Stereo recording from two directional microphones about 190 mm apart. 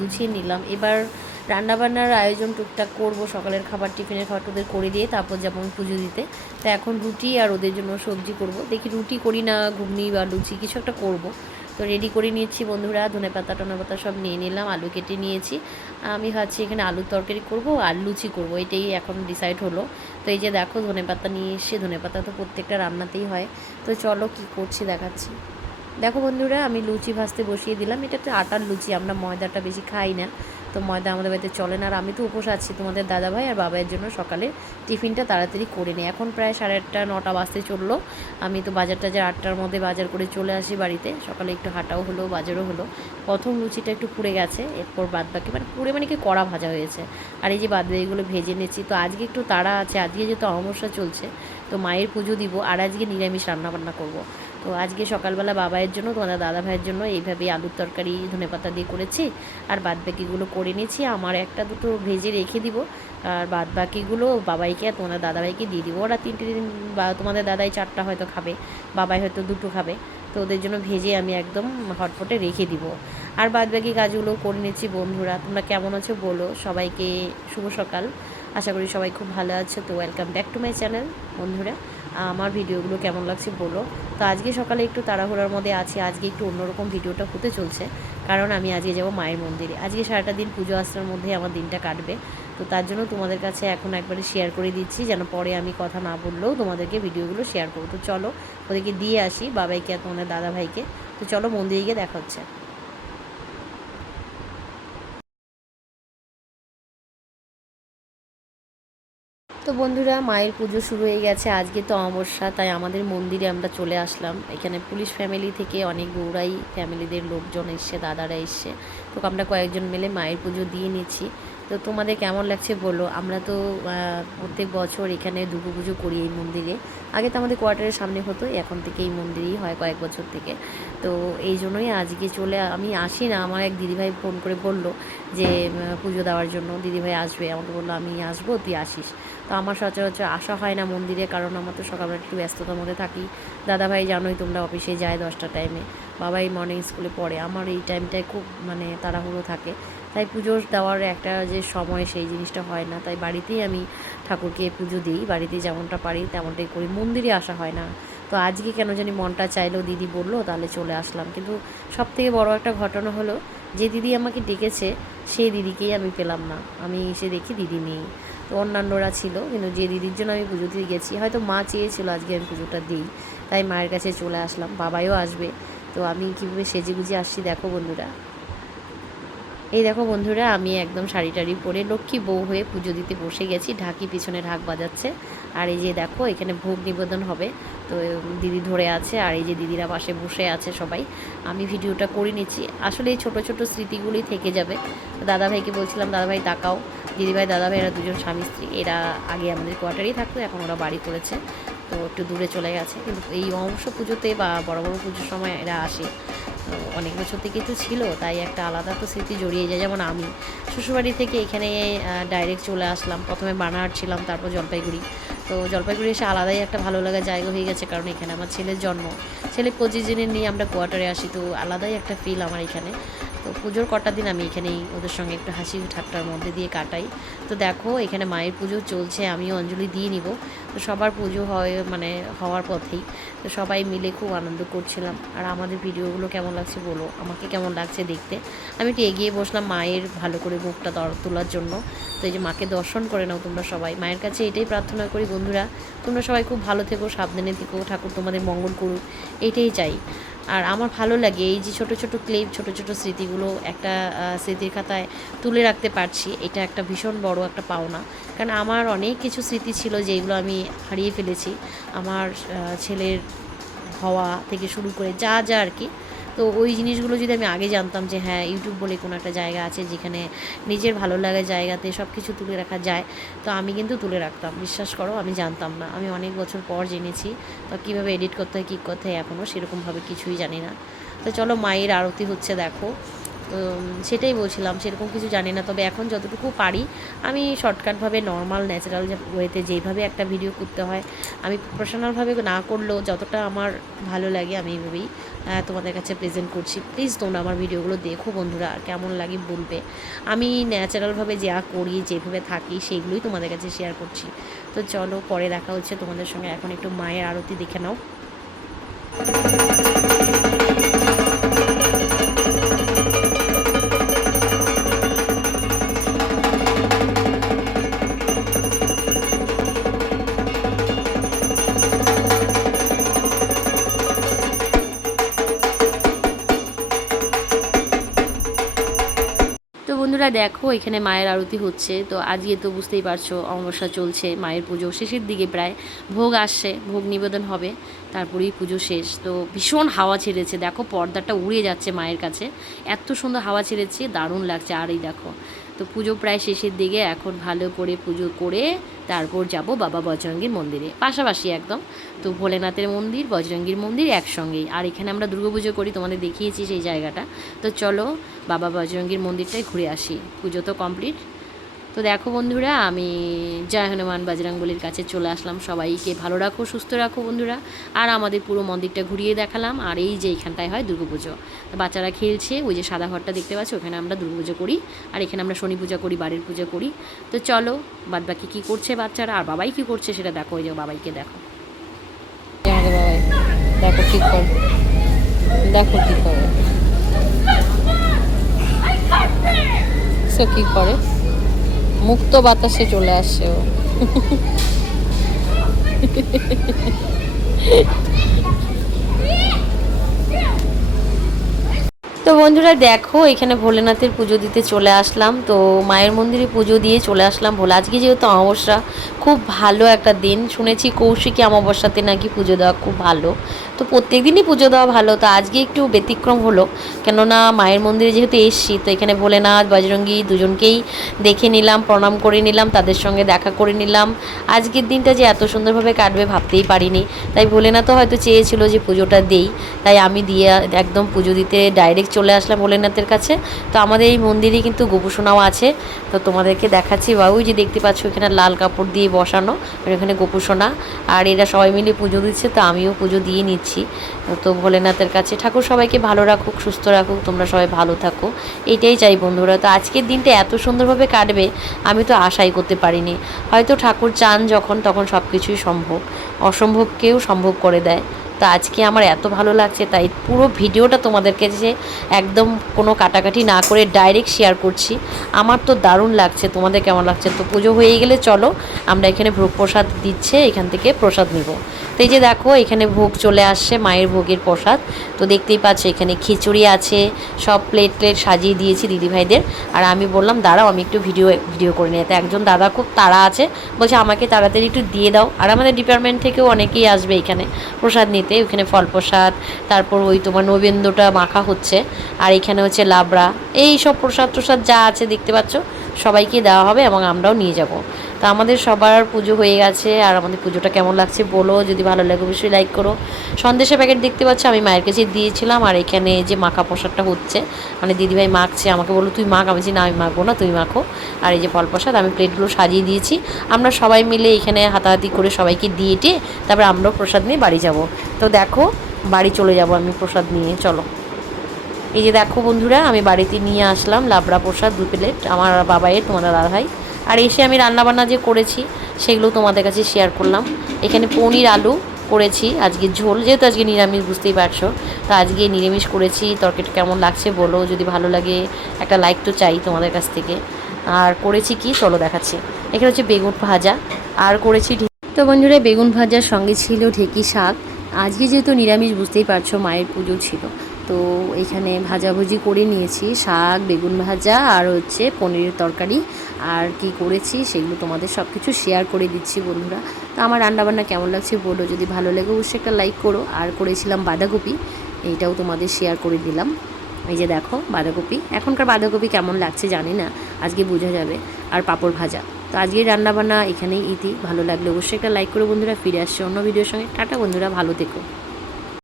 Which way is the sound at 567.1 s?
10° right (ahead or behind).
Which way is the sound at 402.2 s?
10° right (ahead or behind).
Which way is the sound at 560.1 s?
15° right (ahead or behind).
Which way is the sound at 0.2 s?
10° right (ahead or behind).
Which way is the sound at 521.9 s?
10° right (ahead or behind).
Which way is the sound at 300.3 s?
5° right (ahead or behind).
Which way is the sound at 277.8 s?
5° right (ahead or behind).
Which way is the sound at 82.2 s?
10° right (ahead or behind).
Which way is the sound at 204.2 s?
5° right (ahead or behind).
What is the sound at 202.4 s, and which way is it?
Speech, 5° right (ahead or behind).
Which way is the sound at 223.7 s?
5° right (ahead or behind).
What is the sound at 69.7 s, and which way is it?
Speech, 10° right (ahead or behind).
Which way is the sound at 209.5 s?
5° right (ahead or behind).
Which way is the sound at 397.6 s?
25° left (ahead or behind).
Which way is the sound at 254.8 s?
Centre (ahead or behind).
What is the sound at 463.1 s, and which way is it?
Speech, centre (ahead or behind).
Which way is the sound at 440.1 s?
Centre (ahead or behind).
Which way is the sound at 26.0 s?
15° right (ahead or behind).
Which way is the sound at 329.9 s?
10° right (ahead or behind).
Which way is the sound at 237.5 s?
5° right (ahead or behind).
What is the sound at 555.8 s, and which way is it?
Speech, 15° right (ahead or behind).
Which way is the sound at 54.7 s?
10° right (ahead or behind).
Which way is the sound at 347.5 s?
5° right (ahead or behind).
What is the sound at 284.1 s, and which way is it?
Speech, 5° right (ahead or behind).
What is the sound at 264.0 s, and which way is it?
A woman's voice, 5° right (ahead or behind).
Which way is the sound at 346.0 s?
5° right (ahead or behind).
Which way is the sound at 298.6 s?
5° right (ahead or behind).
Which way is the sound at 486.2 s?
5° right (ahead or behind).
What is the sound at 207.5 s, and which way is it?
Speech, 5° right (ahead or behind).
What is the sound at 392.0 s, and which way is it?
Speech, 25° left (ahead or behind).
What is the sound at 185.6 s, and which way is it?
Speech, 10° right (ahead or behind).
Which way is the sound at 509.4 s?
Centre (ahead or behind).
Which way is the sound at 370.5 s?
5° right (ahead or behind).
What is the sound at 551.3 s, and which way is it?
Speech, 15° right (ahead or behind).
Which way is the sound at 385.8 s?
25° left (ahead or behind).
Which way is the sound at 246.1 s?
5° right (ahead or behind).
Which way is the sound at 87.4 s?
10° right (ahead or behind).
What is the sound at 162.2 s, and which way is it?
Speech, 10° right (ahead or behind).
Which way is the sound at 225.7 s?
5° right (ahead or behind).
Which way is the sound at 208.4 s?
5° right (ahead or behind).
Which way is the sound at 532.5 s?
5° right (ahead or behind).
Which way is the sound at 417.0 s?
Centre (ahead or behind).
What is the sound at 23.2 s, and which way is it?
Speech, 15° right (ahead or behind).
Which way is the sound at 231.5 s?
5° right (ahead or behind).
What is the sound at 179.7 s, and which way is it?
Speech, 10° right (ahead or behind).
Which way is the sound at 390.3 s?
25° left (ahead or behind).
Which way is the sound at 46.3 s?
10° right (ahead or behind).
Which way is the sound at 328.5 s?
5° left (ahead or behind).